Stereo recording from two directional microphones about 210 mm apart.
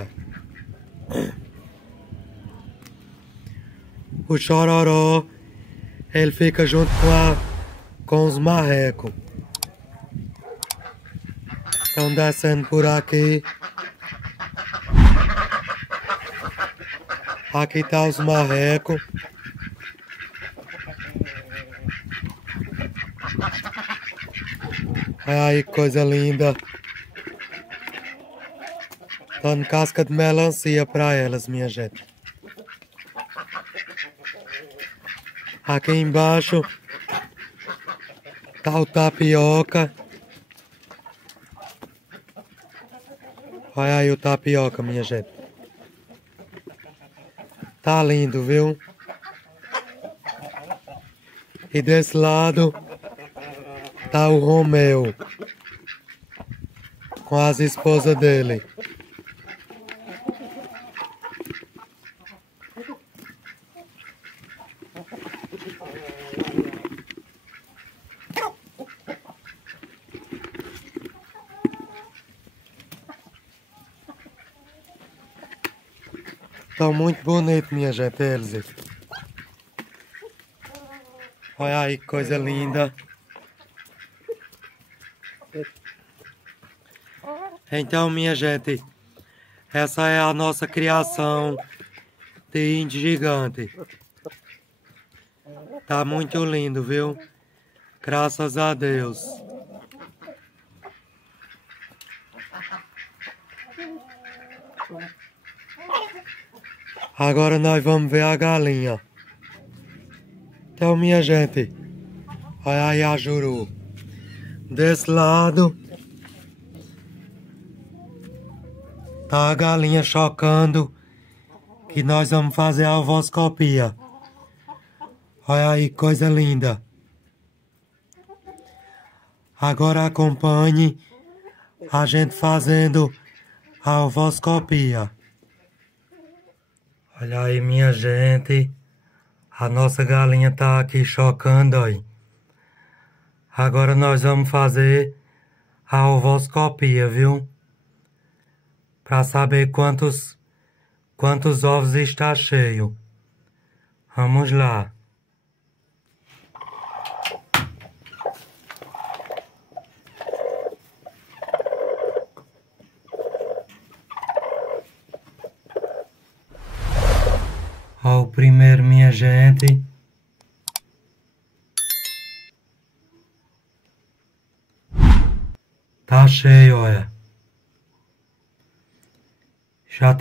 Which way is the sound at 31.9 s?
30° left (ahead or behind).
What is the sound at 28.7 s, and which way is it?
Bird, 15° left (ahead or behind).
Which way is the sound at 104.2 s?
45° left (ahead or behind).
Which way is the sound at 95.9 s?
5° left (ahead or behind).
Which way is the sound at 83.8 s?
40° left (ahead or behind).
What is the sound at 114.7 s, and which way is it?
Speech, centre (ahead or behind).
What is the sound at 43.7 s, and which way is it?
Speech, 5° left (ahead or behind).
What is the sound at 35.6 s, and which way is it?
Speech, 5° left (ahead or behind).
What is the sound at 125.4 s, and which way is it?
Speech, 15° left (ahead or behind).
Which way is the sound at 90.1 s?
5° left (ahead or behind).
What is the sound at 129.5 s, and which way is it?
Speech, 15° left (ahead or behind).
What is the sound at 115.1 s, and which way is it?
Speech, 15° left (ahead or behind).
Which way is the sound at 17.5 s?
Centre (ahead or behind).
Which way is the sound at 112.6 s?
5° left (ahead or behind).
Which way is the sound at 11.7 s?
Centre (ahead or behind).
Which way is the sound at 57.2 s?
5° left (ahead or behind).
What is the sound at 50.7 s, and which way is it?
Chicken, 45° left (ahead or behind).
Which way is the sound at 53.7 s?
5° left (ahead or behind).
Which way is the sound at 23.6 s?
Centre (ahead or behind).